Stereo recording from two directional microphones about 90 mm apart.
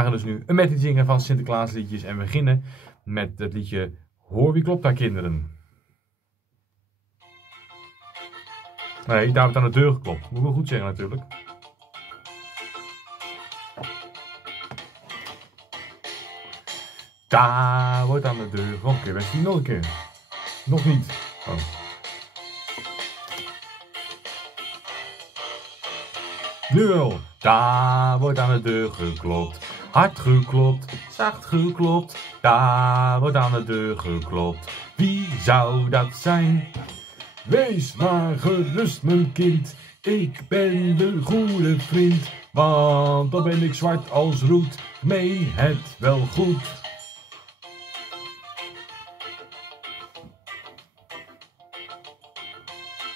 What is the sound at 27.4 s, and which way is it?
Speech, 20° right (ahead or behind).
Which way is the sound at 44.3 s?
30° right (ahead or behind).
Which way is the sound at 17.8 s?
35° right (ahead or behind).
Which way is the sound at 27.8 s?
40° right (ahead or behind).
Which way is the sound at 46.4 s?
35° right (ahead or behind).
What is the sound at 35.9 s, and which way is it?
Speech, 20° right (ahead or behind).